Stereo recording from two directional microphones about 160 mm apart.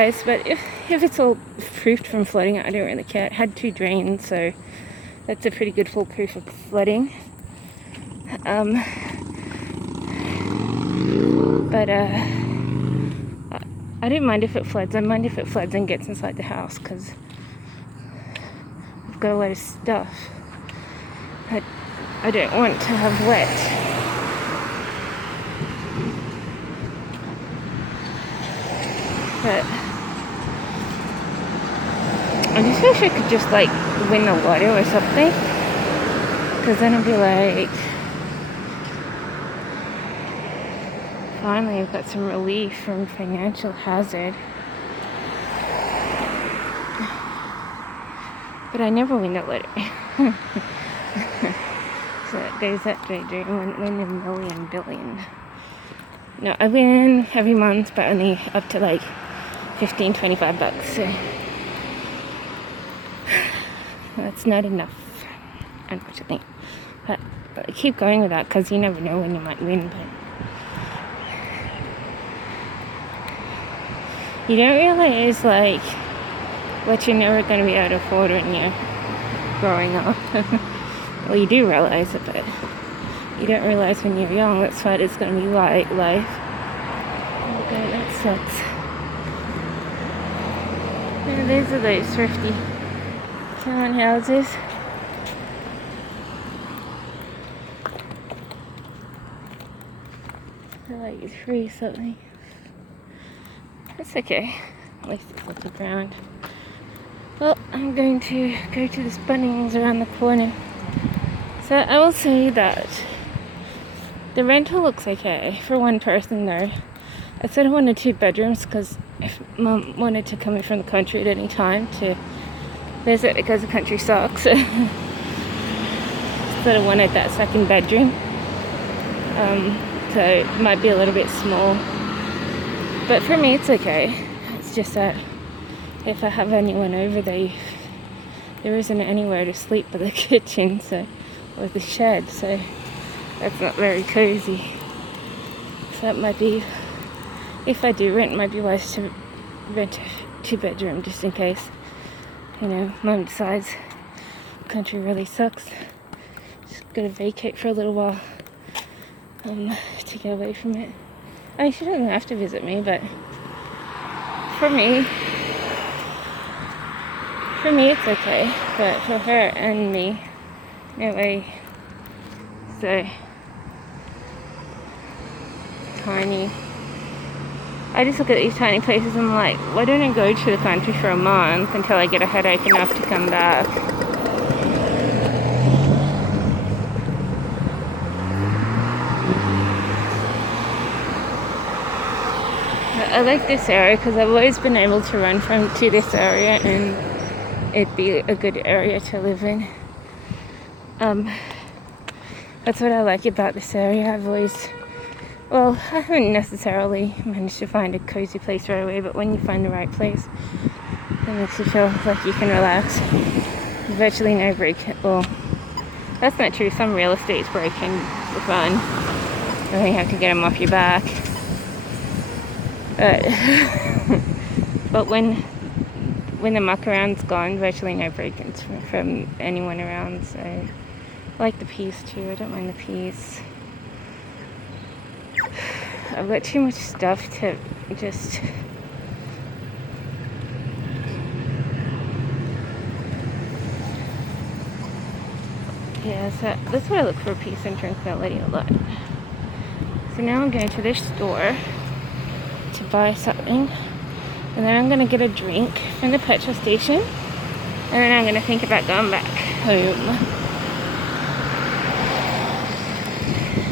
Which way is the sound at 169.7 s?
25° right (ahead or behind).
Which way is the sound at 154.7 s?
45° right (ahead or behind).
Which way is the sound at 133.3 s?
20° right (ahead or behind).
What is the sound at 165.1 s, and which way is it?
Vehicle, 65° right (ahead or behind).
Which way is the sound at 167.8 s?
40° right (ahead or behind).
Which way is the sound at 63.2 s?
50° right (ahead or behind).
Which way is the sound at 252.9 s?
40° right (ahead or behind).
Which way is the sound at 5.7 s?
55° right (ahead or behind).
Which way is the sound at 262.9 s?
60° right (ahead or behind).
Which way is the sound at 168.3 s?
30° right (ahead or behind).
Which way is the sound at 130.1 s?
45° right (ahead or behind).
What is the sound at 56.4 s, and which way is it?
Speech, 45° right (ahead or behind).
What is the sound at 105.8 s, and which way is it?
Speech, 35° right (ahead or behind).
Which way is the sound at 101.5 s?
55° right (ahead or behind).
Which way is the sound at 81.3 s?
45° right (ahead or behind).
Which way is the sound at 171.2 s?
90° right.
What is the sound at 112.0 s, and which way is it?
Speech, 50° right (ahead or behind).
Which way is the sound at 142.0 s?
25° right (ahead or behind).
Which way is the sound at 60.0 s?
35° right (ahead or behind).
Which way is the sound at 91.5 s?
15° right (ahead or behind).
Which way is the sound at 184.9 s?
65° right (ahead or behind).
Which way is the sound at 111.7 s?
35° right (ahead or behind).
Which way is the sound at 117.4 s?
40° right (ahead or behind).